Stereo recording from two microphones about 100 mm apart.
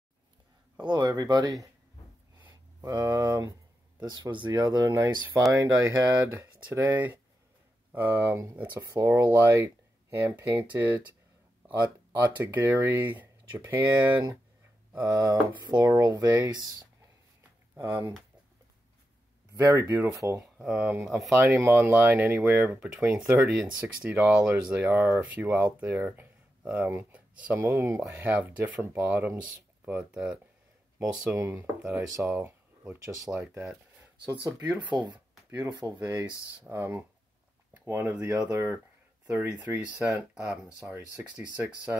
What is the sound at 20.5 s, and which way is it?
Speech, 10° right (ahead or behind).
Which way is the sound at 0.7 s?
50° right (ahead or behind).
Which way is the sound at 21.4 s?
20° right (ahead or behind).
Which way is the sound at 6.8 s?
20° right (ahead or behind).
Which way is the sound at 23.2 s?
20° right (ahead or behind).